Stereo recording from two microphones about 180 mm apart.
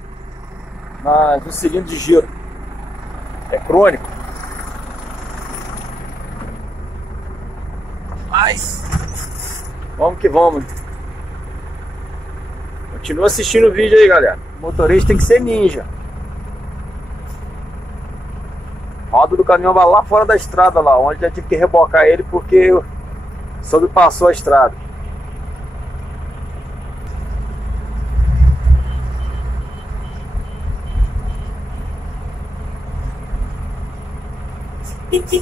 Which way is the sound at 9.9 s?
5° left (ahead or behind).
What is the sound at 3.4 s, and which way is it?
Speech, 15° left (ahead or behind).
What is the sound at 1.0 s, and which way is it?
Speech, 10° left (ahead or behind).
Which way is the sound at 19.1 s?
5° left (ahead or behind).